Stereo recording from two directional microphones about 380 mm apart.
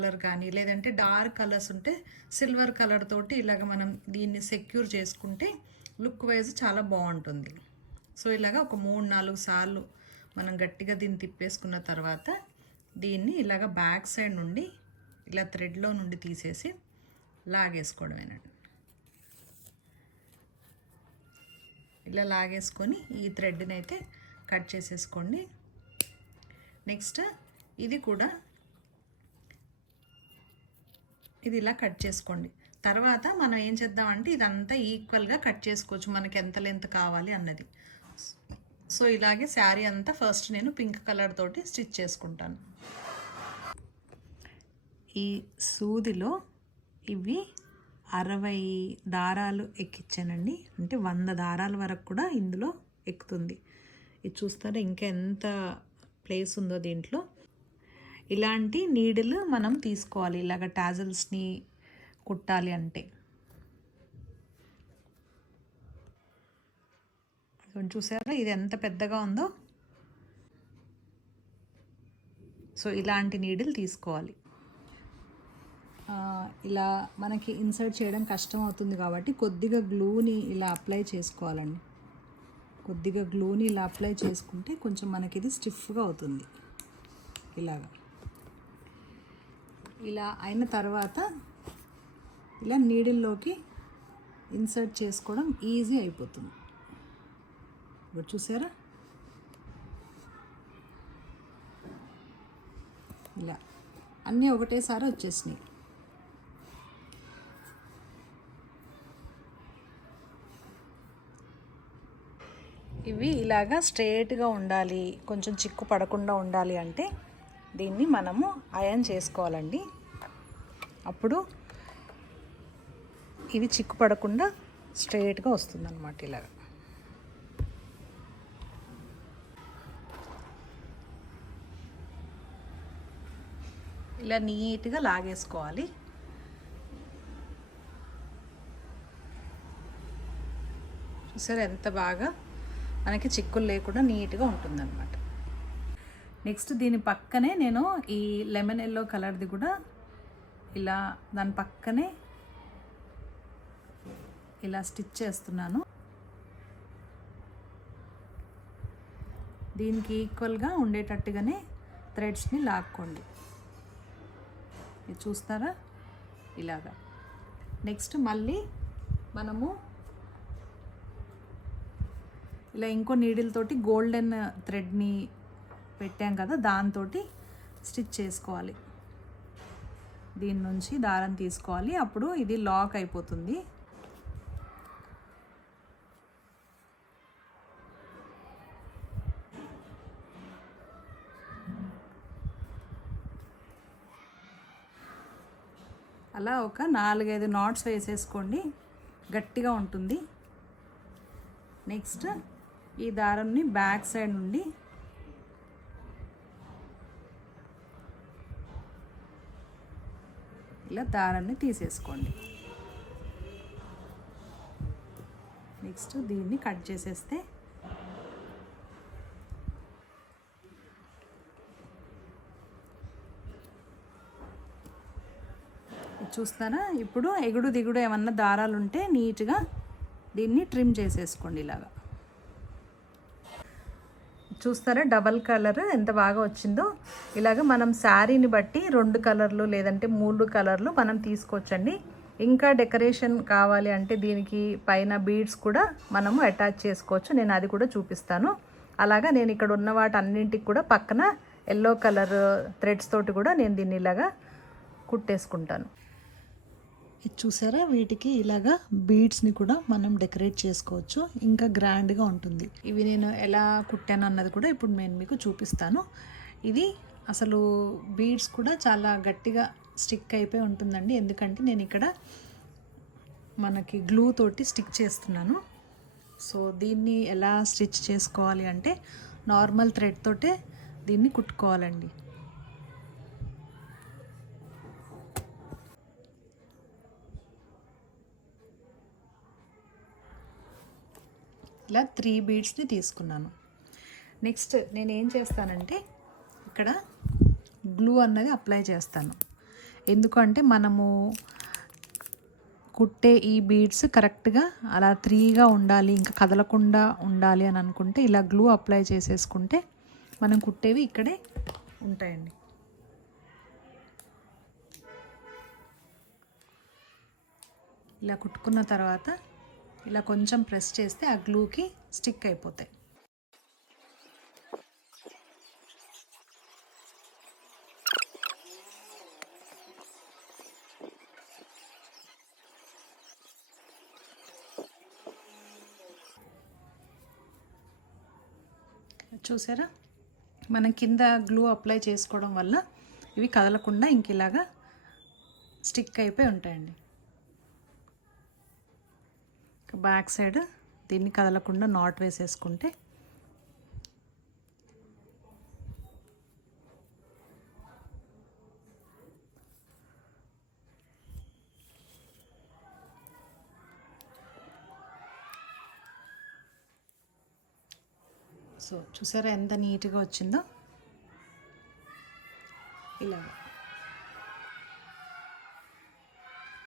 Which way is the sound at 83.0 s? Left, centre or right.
Centre.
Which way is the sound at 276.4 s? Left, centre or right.
Right.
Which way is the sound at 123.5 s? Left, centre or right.
Centre.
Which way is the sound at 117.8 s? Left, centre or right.
Centre.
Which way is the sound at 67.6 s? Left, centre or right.
Centre.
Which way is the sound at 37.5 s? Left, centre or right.
Centre.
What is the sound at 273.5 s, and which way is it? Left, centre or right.
Speech, centre.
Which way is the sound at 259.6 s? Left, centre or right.
Centre.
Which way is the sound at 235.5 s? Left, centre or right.
Centre.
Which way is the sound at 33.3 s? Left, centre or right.
Right.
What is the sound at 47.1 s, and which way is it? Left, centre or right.
A woman's voice, centre.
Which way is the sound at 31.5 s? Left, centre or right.
Centre.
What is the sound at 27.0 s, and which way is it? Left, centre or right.
A woman's voice, centre.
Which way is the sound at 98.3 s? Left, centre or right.
Centre.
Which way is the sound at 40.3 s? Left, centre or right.
Centre.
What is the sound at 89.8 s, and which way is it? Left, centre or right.
Speech, centre.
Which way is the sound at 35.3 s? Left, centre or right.
Centre.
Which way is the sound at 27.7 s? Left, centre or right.
Right.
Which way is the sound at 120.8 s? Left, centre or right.
Centre.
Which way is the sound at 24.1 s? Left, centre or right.
Centre.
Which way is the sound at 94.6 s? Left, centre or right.
Centre.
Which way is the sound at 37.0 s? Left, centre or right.
Right.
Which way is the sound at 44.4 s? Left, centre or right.
Centre.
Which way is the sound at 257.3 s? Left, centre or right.
Centre.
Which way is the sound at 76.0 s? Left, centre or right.
Centre.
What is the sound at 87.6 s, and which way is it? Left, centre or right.
Speech, centre.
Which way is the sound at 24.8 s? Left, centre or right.
Centre.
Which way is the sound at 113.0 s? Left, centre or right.
Centre.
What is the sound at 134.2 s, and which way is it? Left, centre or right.
A woman's voice, centre.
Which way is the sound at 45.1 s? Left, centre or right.
Centre.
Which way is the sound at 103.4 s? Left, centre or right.
Centre.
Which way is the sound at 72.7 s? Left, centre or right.
Centre.